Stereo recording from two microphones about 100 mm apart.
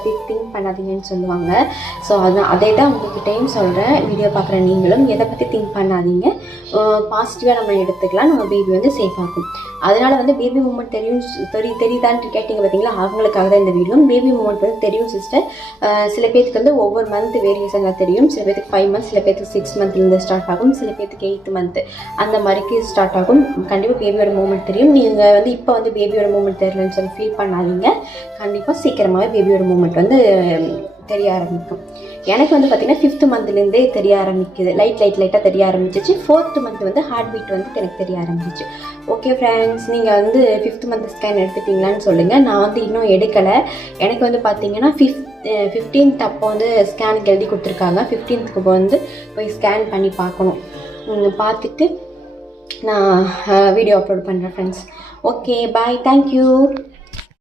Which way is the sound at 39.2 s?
20° left (ahead or behind).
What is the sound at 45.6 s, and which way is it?
A woman's voice, centre (ahead or behind).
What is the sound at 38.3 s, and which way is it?
Speech, centre (ahead or behind).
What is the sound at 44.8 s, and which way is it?
Speech, 20° left (ahead or behind).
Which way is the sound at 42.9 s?
15° left (ahead or behind).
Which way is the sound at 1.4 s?
Centre (ahead or behind).